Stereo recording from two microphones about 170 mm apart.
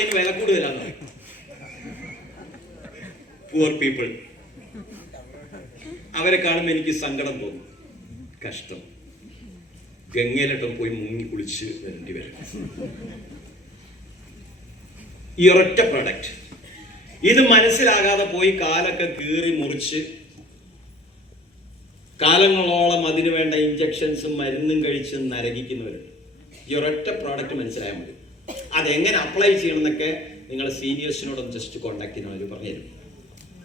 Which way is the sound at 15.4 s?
45° left (ahead or behind).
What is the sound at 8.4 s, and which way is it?
A man's voice, 50° left (ahead or behind).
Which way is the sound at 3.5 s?
50° left (ahead or behind).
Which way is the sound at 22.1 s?
35° left (ahead or behind).